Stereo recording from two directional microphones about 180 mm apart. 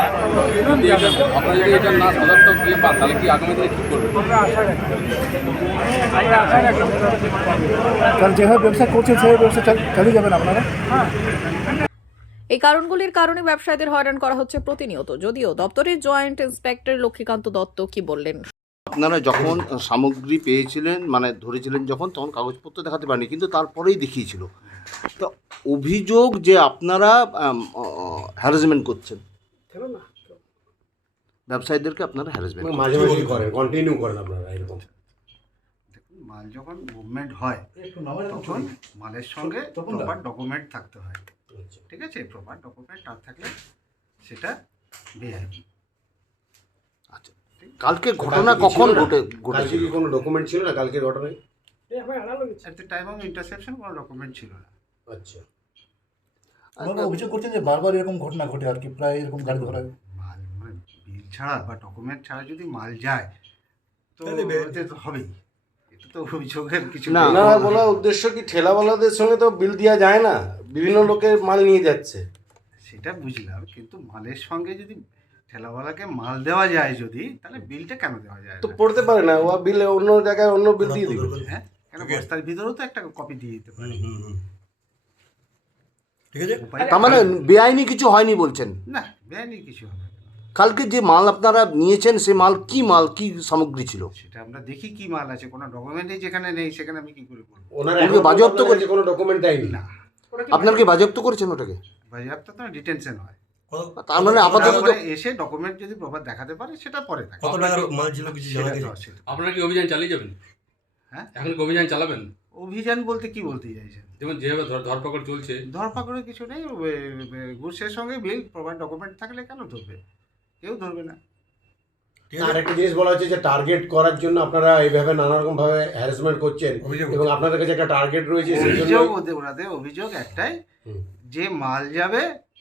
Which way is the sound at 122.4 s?
35° right (ahead or behind).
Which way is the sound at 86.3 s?
55° left (ahead or behind).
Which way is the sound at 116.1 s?
10° left (ahead or behind).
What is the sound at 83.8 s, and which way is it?
A man's voice, 50° left (ahead or behind).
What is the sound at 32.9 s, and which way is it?
Speech, 30° right (ahead or behind).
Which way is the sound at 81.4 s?
5° left (ahead or behind).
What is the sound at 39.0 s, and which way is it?
Speech, 10° left (ahead or behind).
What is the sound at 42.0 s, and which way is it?
Speech, 10° left (ahead or behind).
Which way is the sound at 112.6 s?
10° left (ahead or behind).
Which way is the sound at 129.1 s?
10° left (ahead or behind).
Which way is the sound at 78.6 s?
5° right (ahead or behind).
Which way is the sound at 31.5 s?
25° left (ahead or behind).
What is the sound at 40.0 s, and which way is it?
Speech, centre (ahead or behind).